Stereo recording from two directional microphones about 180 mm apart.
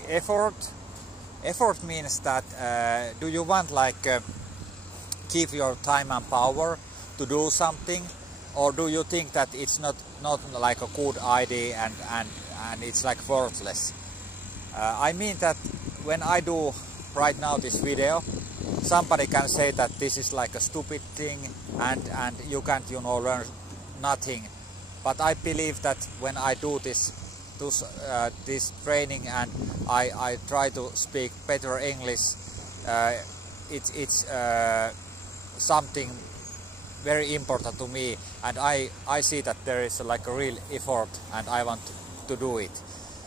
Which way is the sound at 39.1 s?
25° left (ahead or behind).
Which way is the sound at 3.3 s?
25° left (ahead or behind).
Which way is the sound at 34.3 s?
15° left (ahead or behind).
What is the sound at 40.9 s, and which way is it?
Speech, 5° left (ahead or behind).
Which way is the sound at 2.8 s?
15° left (ahead or behind).